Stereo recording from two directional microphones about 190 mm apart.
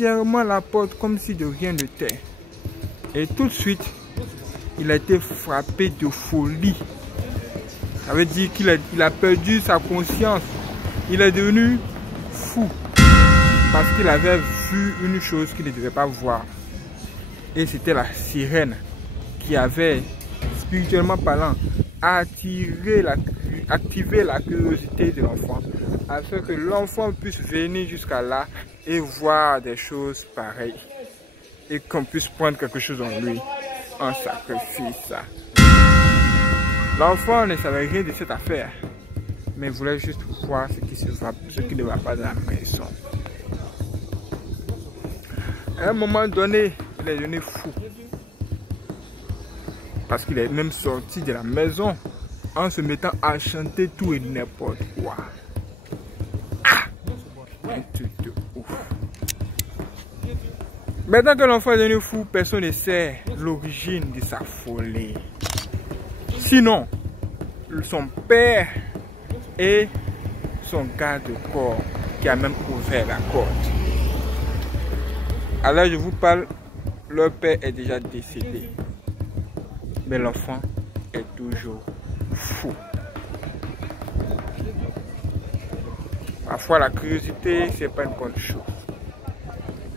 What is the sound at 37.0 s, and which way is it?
Speech, 10° left (ahead or behind).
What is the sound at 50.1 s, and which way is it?
Speech, 10° left (ahead or behind).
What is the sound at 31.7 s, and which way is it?
Speech, 10° left (ahead or behind).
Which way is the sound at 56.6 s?
10° left (ahead or behind).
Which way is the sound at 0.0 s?
10° left (ahead or behind).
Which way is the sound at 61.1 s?
10° left (ahead or behind).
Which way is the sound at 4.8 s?
10° left (ahead or behind).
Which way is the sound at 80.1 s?
5° left (ahead or behind).